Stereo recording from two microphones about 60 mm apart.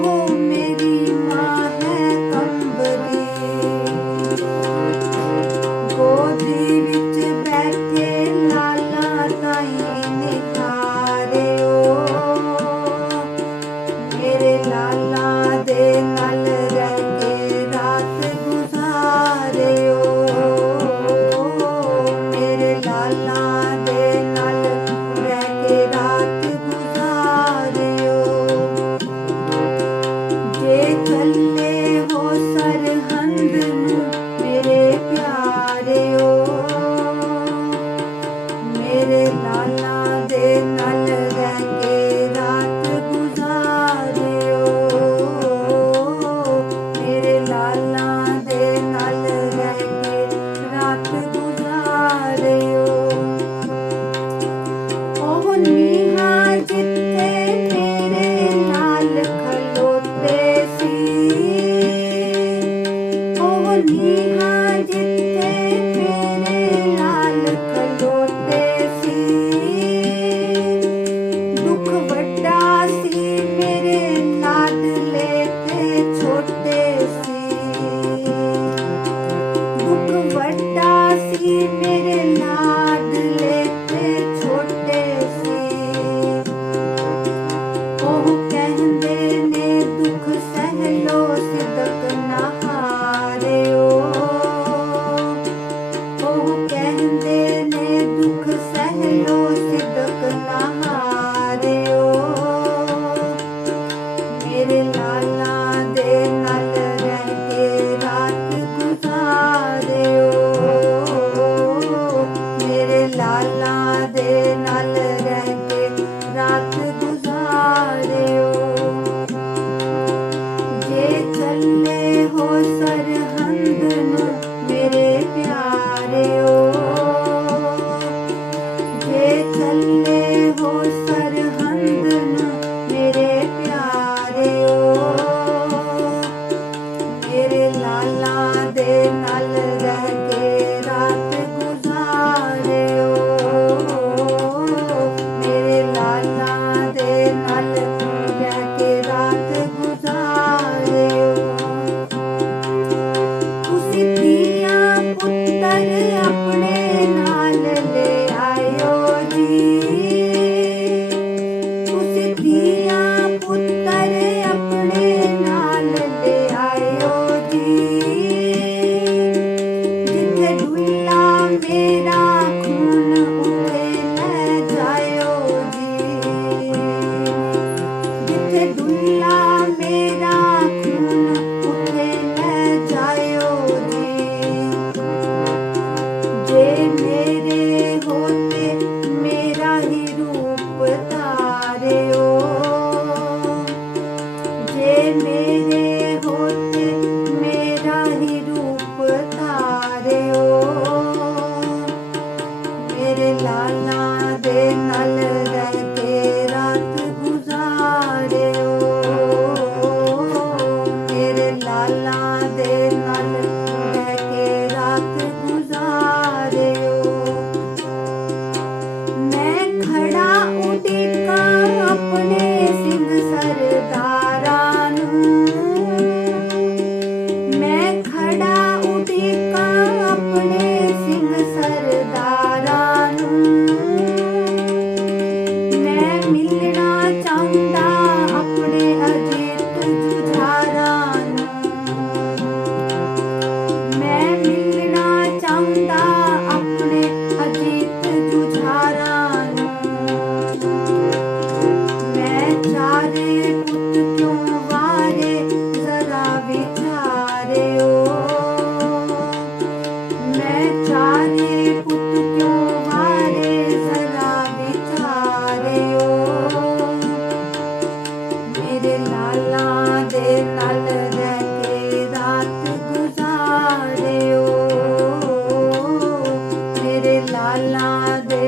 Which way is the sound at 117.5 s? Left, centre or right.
Left.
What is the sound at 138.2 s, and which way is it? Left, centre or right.
Music, left.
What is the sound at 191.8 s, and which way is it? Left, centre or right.
Music, left.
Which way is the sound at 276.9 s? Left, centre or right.
Left.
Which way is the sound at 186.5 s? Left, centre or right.
Left.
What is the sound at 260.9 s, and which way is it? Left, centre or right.
Music, left.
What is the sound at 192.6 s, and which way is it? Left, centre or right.
Music, right.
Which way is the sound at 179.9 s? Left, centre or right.
Left.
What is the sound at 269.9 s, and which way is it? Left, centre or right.
Music, left.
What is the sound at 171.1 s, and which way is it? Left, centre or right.
Music, left.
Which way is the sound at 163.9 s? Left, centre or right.
Left.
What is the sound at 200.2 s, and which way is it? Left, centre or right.
Music, left.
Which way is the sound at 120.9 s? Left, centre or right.
Left.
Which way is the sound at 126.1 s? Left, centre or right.
Left.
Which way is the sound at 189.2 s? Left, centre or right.
Left.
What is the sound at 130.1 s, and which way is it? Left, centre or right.
Music, left.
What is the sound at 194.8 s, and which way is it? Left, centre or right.
Music, left.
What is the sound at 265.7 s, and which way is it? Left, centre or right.
Music, left.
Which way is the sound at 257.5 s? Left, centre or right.
Left.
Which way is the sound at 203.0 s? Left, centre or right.
Left.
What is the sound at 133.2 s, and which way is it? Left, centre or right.
Music, left.